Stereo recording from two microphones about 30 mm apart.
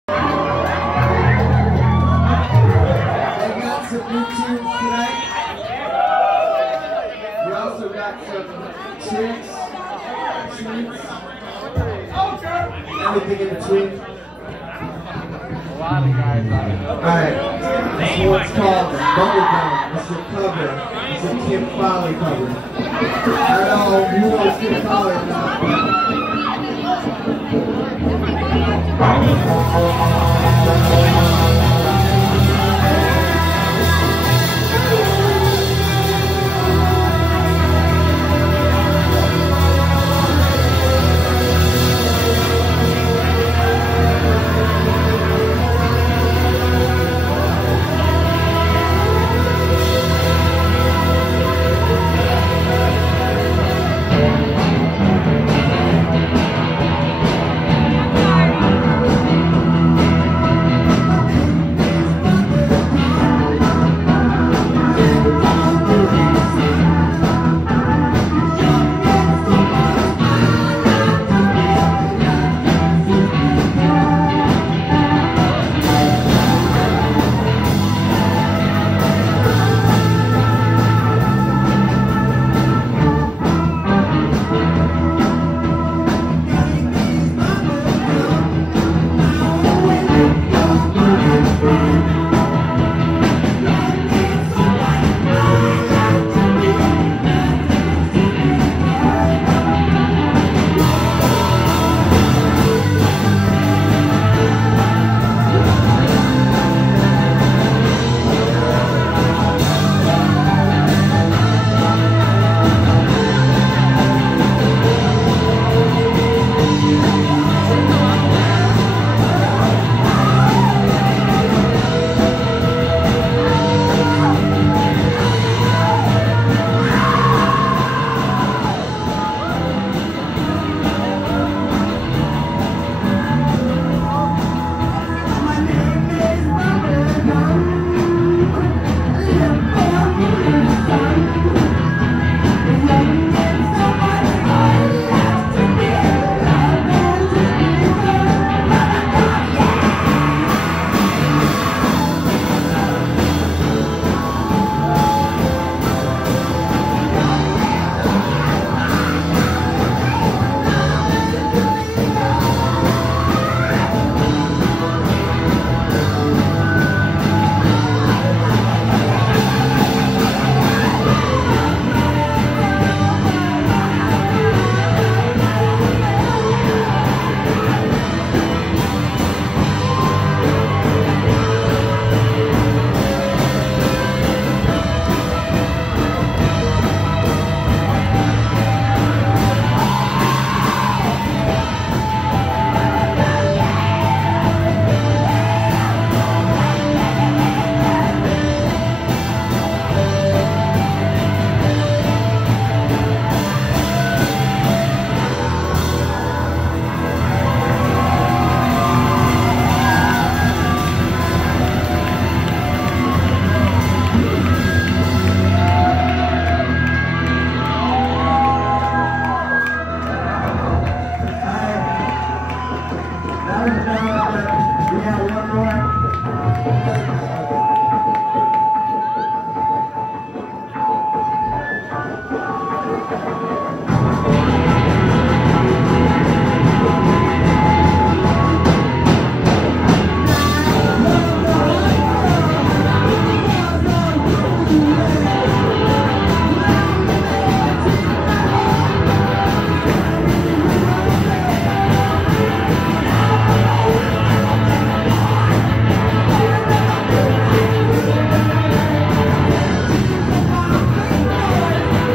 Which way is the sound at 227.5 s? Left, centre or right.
Right.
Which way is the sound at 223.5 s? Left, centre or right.
Right.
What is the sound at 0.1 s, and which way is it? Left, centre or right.
Music, right.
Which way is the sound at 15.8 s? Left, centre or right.
Right.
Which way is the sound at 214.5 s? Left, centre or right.
Right.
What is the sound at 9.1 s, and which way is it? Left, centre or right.
Chatter, right.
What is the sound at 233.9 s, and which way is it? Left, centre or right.
Music, right.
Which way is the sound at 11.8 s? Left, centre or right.
Right.